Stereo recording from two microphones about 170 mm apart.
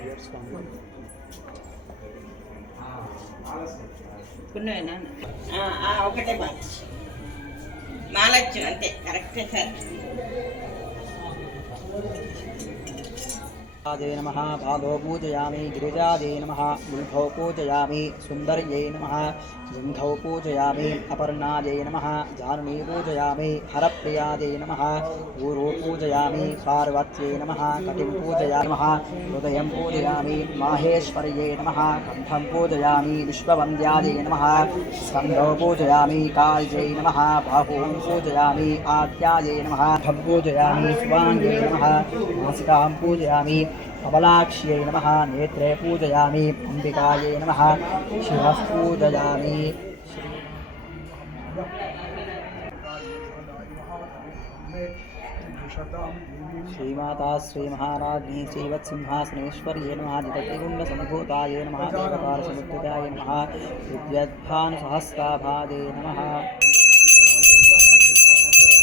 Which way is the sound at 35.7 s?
35° left (ahead or behind).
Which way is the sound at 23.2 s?
35° left (ahead or behind).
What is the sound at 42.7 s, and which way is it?
Music, 35° left (ahead or behind).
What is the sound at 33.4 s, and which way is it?
A man's voice, 30° left (ahead or behind).